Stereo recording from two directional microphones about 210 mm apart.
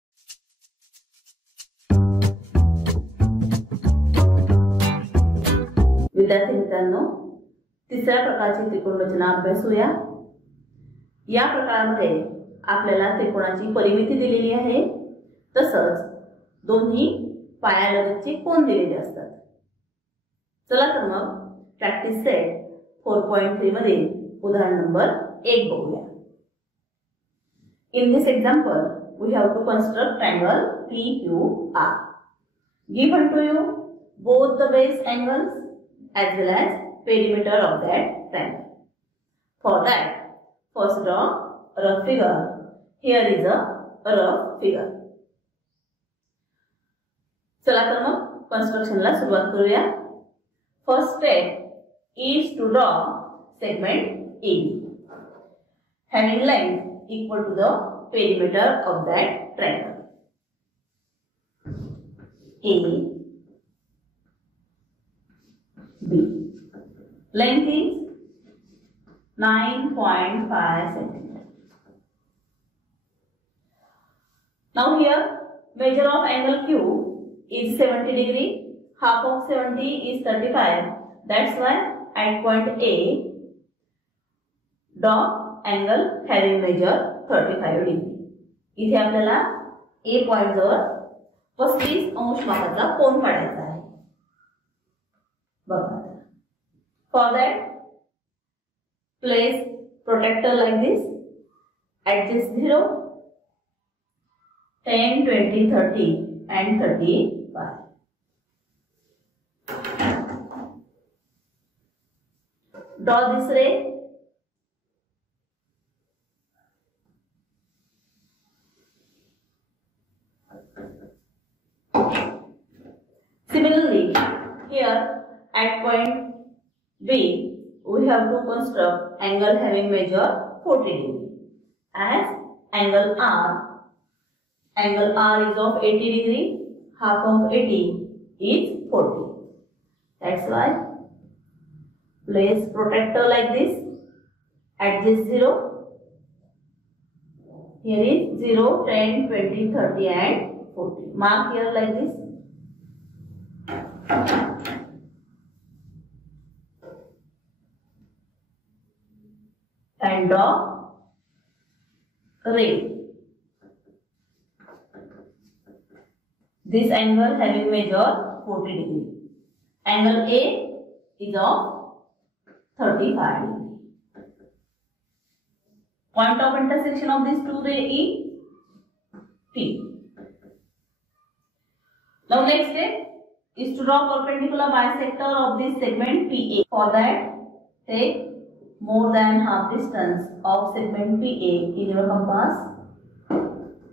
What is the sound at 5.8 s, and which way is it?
Music, centre (ahead or behind).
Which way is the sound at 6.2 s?
15° right (ahead or behind).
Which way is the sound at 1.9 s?
Centre (ahead or behind).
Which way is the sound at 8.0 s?
15° right (ahead or behind).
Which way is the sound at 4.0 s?
Centre (ahead or behind).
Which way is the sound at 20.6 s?
15° right (ahead or behind).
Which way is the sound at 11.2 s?
15° right (ahead or behind).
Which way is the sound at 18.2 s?
15° right (ahead or behind).